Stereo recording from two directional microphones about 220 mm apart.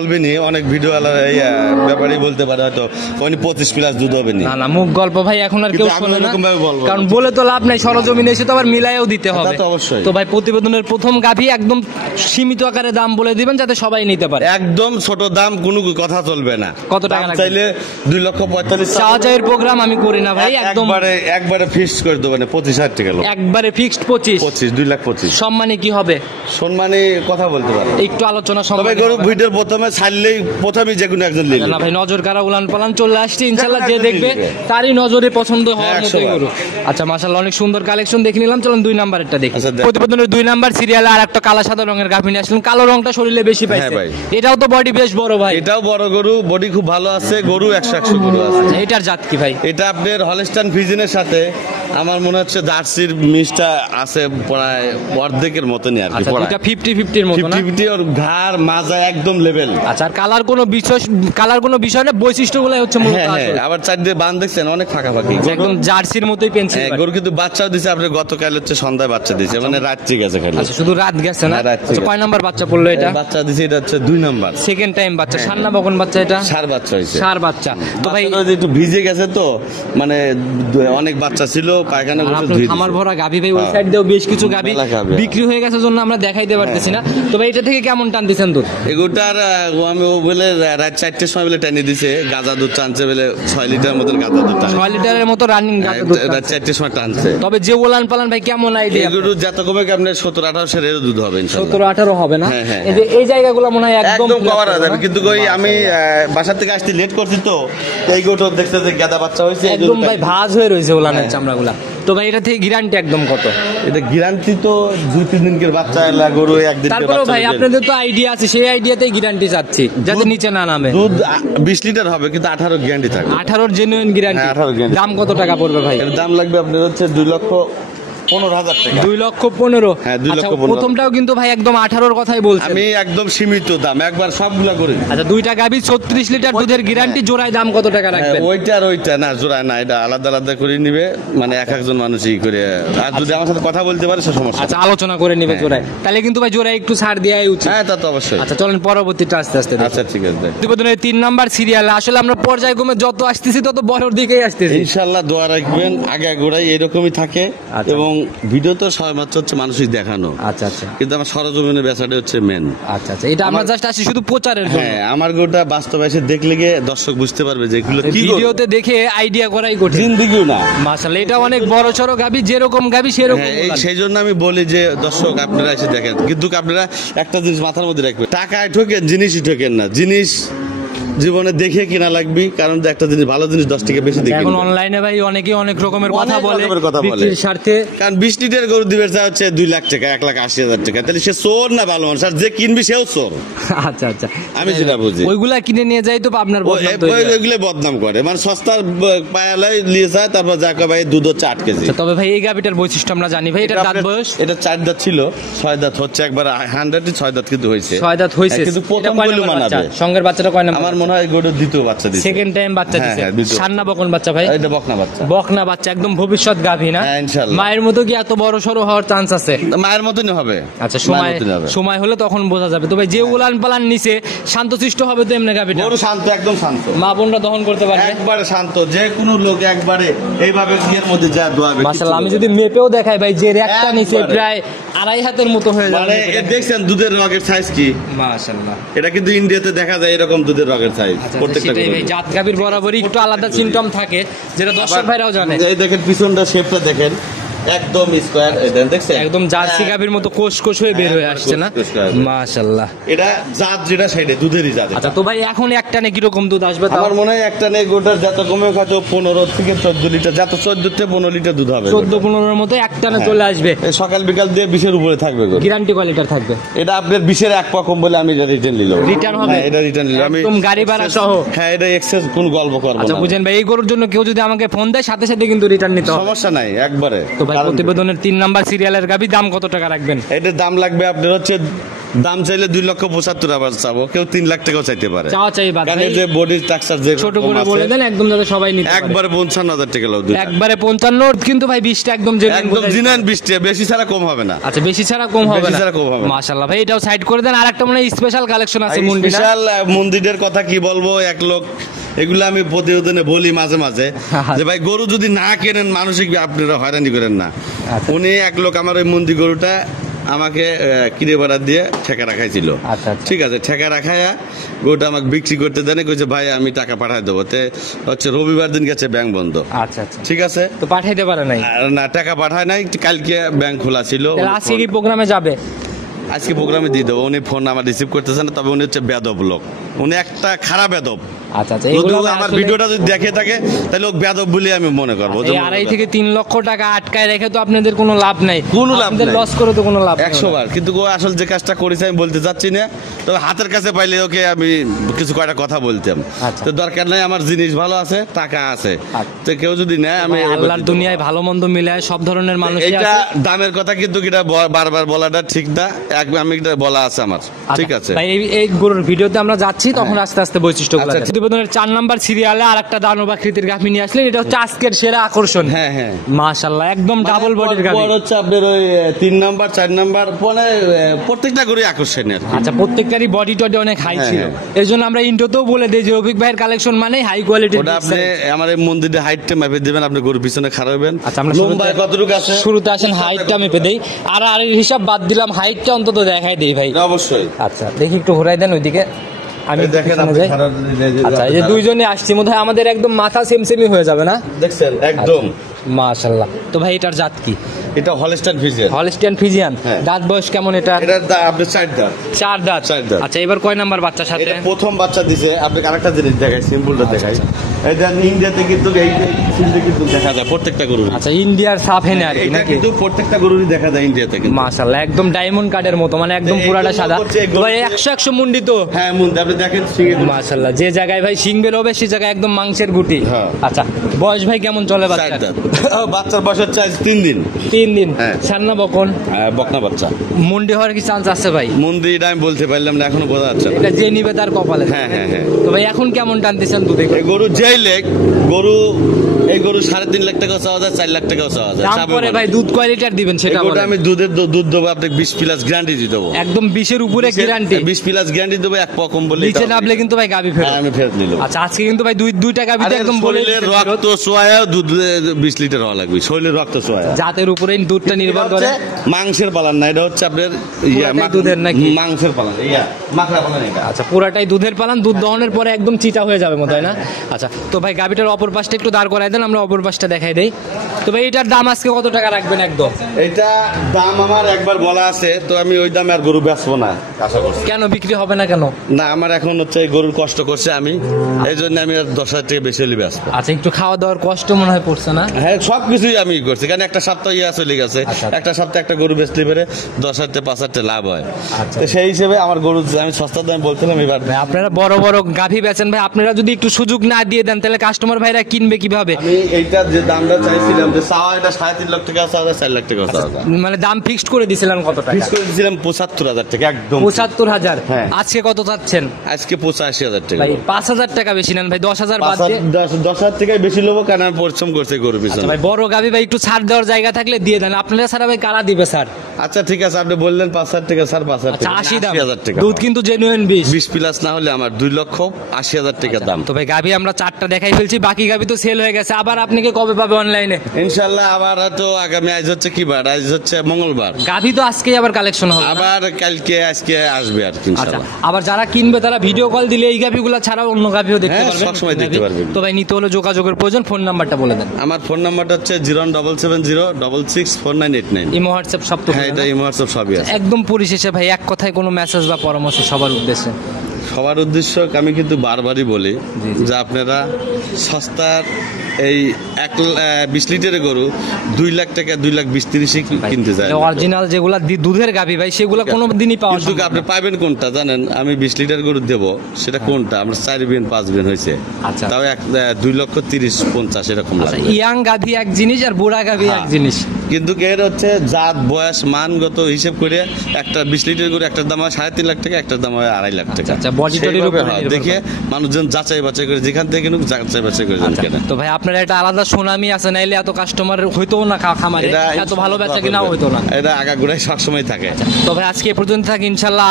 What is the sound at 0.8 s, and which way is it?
Speech, 55° right (ahead or behind).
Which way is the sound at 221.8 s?
40° right (ahead or behind).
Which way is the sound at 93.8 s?
50° right (ahead or behind).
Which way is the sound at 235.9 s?
35° right (ahead or behind).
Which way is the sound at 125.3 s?
10° left (ahead or behind).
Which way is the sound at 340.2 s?
45° right (ahead or behind).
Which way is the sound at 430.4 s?
45° right (ahead or behind).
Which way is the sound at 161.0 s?
50° right (ahead or behind).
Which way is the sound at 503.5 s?
50° right (ahead or behind).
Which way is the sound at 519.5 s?
55° right (ahead or behind).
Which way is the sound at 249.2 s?
30° left (ahead or behind).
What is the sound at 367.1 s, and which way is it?
A man's voice, 35° right (ahead or behind).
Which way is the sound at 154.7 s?
45° right (ahead or behind).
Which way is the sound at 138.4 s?
50° right (ahead or behind).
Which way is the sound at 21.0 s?
45° right (ahead or behind).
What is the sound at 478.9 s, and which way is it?
A man's voice, 45° right (ahead or behind).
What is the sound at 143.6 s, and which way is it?
A man's voice, 40° right (ahead or behind).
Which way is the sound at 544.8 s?
50° right (ahead or behind).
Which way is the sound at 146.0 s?
45° right (ahead or behind).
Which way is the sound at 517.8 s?
50° right (ahead or behind).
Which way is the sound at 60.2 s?
50° right (ahead or behind).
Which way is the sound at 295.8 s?
45° right (ahead or behind).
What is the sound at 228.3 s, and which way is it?
A man's voice, 45° right (ahead or behind).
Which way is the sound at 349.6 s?
50° right (ahead or behind).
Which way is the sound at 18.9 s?
40° right (ahead or behind).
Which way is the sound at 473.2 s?
45° right (ahead or behind).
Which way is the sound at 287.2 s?
35° right (ahead or behind).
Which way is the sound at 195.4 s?
45° right (ahead or behind).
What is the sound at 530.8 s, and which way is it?
A man's voice, 45° right (ahead or behind).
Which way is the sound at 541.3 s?
50° right (ahead or behind).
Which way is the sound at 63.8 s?
45° right (ahead or behind).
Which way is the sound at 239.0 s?
45° right (ahead or behind).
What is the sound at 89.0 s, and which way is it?
Speech, 45° right (ahead or behind).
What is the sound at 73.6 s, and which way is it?
Speech, 55° right (ahead or behind).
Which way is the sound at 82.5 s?
35° right (ahead or behind).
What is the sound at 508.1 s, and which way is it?
A man's voice, 50° right (ahead or behind).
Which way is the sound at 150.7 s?
50° right (ahead or behind).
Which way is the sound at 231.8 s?
10° right (ahead or behind).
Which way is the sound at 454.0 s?
55° right (ahead or behind).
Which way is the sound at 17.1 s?
40° right (ahead or behind).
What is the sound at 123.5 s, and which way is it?
A man's voice, 45° right (ahead or behind).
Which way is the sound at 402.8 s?
20° right (ahead or behind).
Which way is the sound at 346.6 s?
50° right (ahead or behind).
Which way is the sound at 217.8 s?
10° right (ahead or behind).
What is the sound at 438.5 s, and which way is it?
A man's voice, 30° right (ahead or behind).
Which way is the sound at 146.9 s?
Centre (ahead or behind).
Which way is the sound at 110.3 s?
10° right (ahead or behind).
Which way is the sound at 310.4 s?
45° right (ahead or behind).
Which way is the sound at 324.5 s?
35° right (ahead or behind).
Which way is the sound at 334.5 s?
45° right (ahead or behind).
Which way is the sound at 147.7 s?
55° right (ahead or behind).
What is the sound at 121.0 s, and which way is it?
A man's voice, 35° right (ahead or behind).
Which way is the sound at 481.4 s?
40° right (ahead or behind).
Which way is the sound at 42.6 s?
45° right (ahead or behind).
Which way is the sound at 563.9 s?
30° right (ahead or behind).